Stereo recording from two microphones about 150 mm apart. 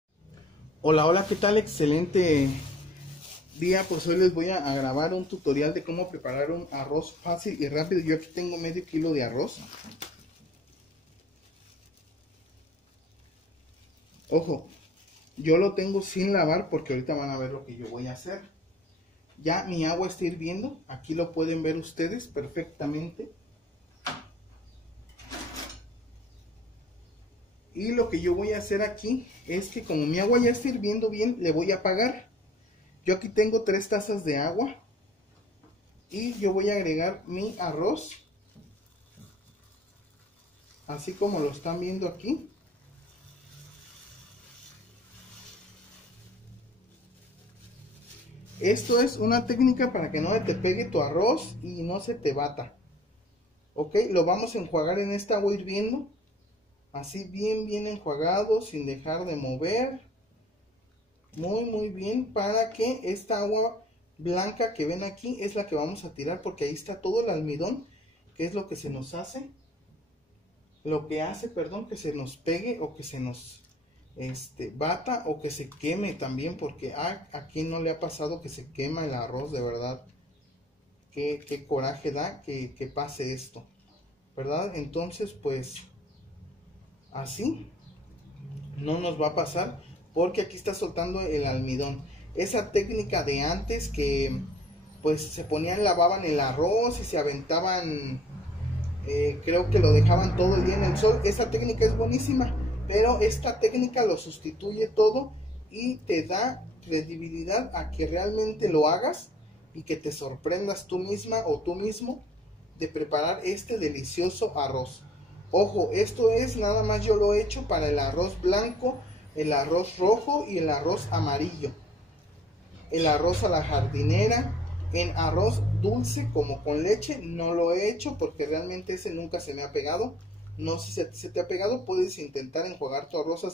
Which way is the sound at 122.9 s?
40° left (ahead or behind).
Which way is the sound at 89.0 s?
40° left (ahead or behind).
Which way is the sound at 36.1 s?
55° left (ahead or behind).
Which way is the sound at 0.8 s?
35° left (ahead or behind).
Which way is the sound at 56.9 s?
40° left (ahead or behind).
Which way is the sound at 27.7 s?
85° left.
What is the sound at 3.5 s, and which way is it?
Speech, 70° left (ahead or behind).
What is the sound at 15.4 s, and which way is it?
Speech, 60° left (ahead or behind).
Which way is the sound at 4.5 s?
40° left (ahead or behind).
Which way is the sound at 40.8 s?
55° left (ahead or behind).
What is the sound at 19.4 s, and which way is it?
Speech, 55° left (ahead or behind).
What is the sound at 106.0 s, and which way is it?
Speech, 45° left (ahead or behind).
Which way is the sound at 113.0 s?
45° left (ahead or behind).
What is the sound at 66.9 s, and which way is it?
Speech, 40° left (ahead or behind).